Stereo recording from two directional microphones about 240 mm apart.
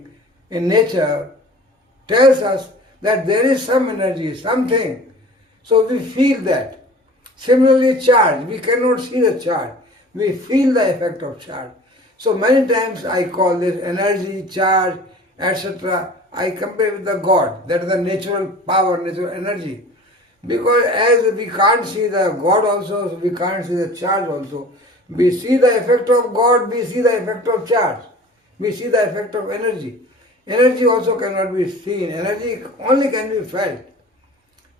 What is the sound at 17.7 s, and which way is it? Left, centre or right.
A man's voice, right.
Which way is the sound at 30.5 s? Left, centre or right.
Centre.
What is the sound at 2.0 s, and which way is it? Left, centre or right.
A man's voice, centre.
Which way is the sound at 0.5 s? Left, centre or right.
Centre.